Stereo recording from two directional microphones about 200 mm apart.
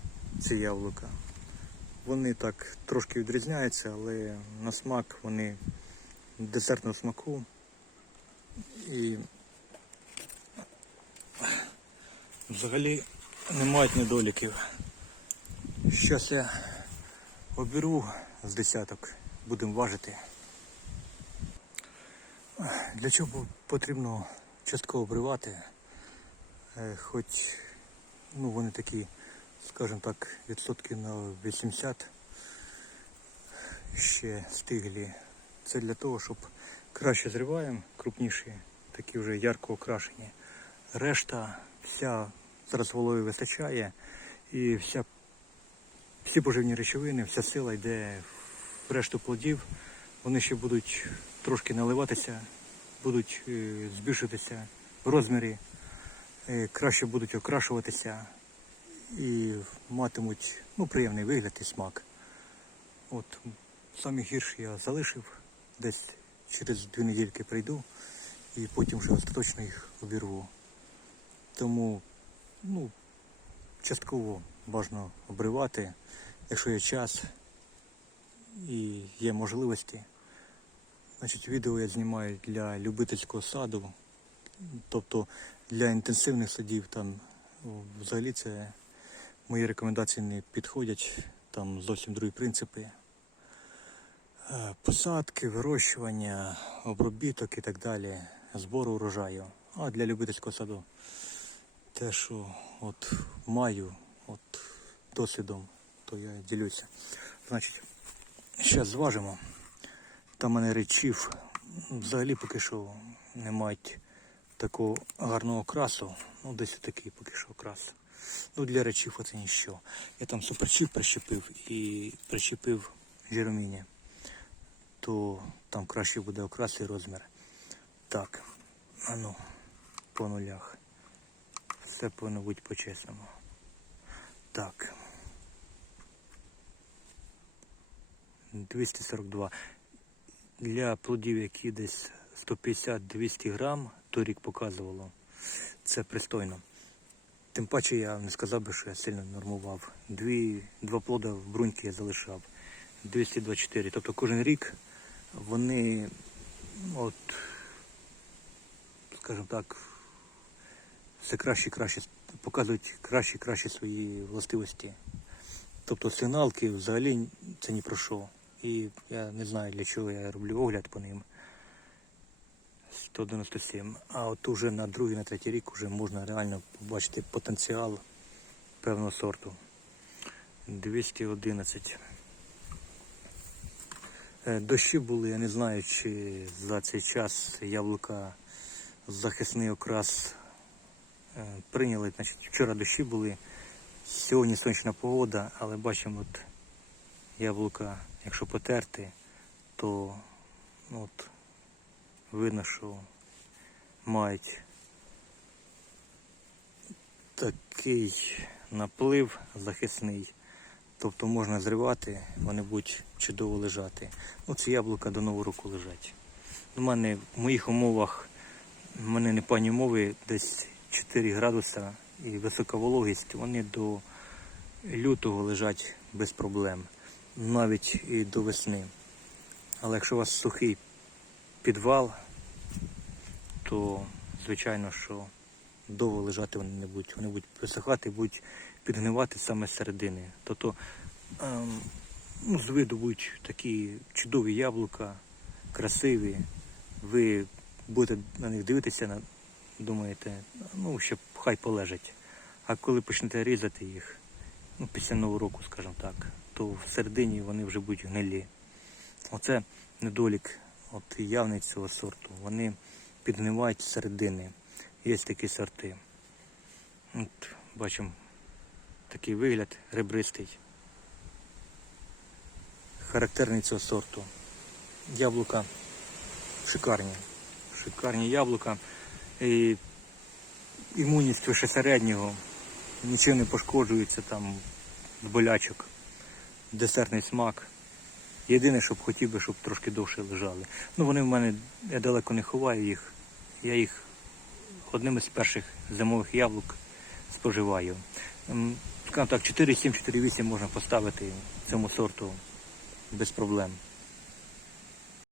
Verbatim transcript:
ці яблука. Вони так трошки відрізняються, але на смак вони десертного смаку. І взагалі не мають недоліків. Щас я оберу з десяток, будемо важити. Для чого потрібно частково обривати, хоч ну, вони такі, скажімо так, відсотки на вісімдесят ще стиглі. Це для того, щоб краще зриваємо, крупніші, такі вже ярко окрашені. Решта вся зараз вологи вистачає і вся, всі поживні речовини, вся сила йде в решту плодів. Вони ще будуть трошки наливатися, будуть е, збільшуватися в розмірі, е, краще будуть окрашуватися і матимуть ну, приємний вигляд і смак. От, самі гірші я залишив, десь через дві недільки прийду і потім вже остаточно їх обірву. Тому ну, частково бажано обривати, якщо є час і є можливості. Значить, відео я знімаю для любительського саду, тобто для інтенсивних садів там взагалі це мої рекомендації не підходять, там зовсім другі принципи. Посадки, вирощування, обробіток і так далі, збору урожаю. А для любительського саду те, що от маю от досвідом, то я ділюся. Значить, зараз зважимо. Там мене речів взагалі поки що не мають такого гарного окрасу. Ну, десь такий поки що окрас. Ну, для речів це ніщо. Я там суперчіп прищепив і прищепив жироміні. То там краще буде окрас і розмір. Так, а ну, по нулях. Все повинно бути по-чесному. Так. двісті сорок два. Для плодів, які десь сто п'ятдесят - двісті грам, торік показувало, це пристойно. Тим паче я не сказав би, що я сильно нормував. Дві, два плода в бруньки я залишав. двісті двадцять чотири. Тобто кожен рік вони, от, скажімо так, все краще і краще, показують краще і краще свої властивості. Тобто сигналки взагалі це ні про що. І я не знаю, для чого я роблю огляд по ним. сто дев'яносто сім. А от уже на другий, на третій рік вже можна реально побачити потенціал певного сорту. двісті одинадцять. Дощі були, я не знаю, чи за цей час яблука захисний окрас прийняли. Значить, вчора дощі були, сьогодні сонячна погода, але бачимо, от яблука, якщо потерти, то от, видно, що мають такий наплив захисний. Тобто можна зривати, вони будуть чудово лежати. Ну, ці яблука до Нового року лежать. У мене в моїх умовах, в мене непогані умови, десь чотири градуса і висока вологість, вони до лютого лежать без проблем, навіть і до весни. Але якщо у вас сухий підвал, то звичайно, що довго лежати вони не будуть. Вони будуть присихати, будуть підгнивати саме з середини. Тобто ем, ну, з виду будуть такі чудові яблука, красиві. Ви будете на них дивитися, думаєте, ну, ще хай полежать. А коли почнете різати їх, ну, після Нового року, скажімо так, то всередині вони вже будуть гнилі. Оце недолік от явний цього сорту. Вони підгнивають з середини. Є такі сорти. От, бачимо, такий вигляд ребристий. Характерний цього сорту. Яблука шикарні. Шикарні яблука. І імунність вище середнього. Нічого не пошкоджується там з болячок. Десертний смак. Єдине, щоб хотів би, щоб трошки довше лежали. Ну, вони в мене, я далеко не ховаю їх. Я їх одним із перших зимових яблук споживаю. Скажімо так, чотири сім чотири вісім можна поставити цьому сорту без проблем.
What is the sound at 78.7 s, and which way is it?
Speech, 25° right (ahead or behind).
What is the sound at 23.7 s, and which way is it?
Speech, 15° right (ahead or behind).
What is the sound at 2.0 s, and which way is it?
Speech, 15° right (ahead or behind).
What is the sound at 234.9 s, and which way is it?
Speech, 10° right (ahead or behind).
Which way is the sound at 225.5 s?
20° right (ahead or behind).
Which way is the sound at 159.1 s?
10° right (ahead or behind).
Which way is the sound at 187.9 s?
15° right (ahead or behind).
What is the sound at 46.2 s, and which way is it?
Speech, 10° right (ahead or behind).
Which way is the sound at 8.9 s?
20° right (ahead or behind).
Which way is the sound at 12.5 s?
35° right (ahead or behind).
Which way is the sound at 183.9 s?
15° right (ahead or behind).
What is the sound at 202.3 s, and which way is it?
Speech, 10° right (ahead or behind).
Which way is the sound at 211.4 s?
15° right (ahead or behind).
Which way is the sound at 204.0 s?
15° right (ahead or behind).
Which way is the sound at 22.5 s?
15° right (ahead or behind).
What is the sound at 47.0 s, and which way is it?
Speech, 10° right (ahead or behind).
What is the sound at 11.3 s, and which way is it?
Dog, 25° right (ahead or behind).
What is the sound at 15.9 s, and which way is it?
Speech, 15° right (ahead or behind).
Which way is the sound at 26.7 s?
15° right (ahead or behind).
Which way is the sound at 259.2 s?
10° right (ahead or behind).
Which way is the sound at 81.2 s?
15° right (ahead or behind).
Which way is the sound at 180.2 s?
10° right (ahead or behind).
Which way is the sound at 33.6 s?
15° right (ahead or behind).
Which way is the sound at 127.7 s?
15° right (ahead or behind).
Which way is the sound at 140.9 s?
10° right (ahead or behind).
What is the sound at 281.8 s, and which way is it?
Speech, 10° right (ahead or behind).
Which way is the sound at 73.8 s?
15° right (ahead or behind).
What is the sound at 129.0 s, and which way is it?
Speech, 15° right (ahead or behind).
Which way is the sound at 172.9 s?
10° right (ahead or behind).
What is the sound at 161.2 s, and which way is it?
Speech, 15° right (ahead or behind).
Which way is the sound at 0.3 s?
15° right (ahead or behind).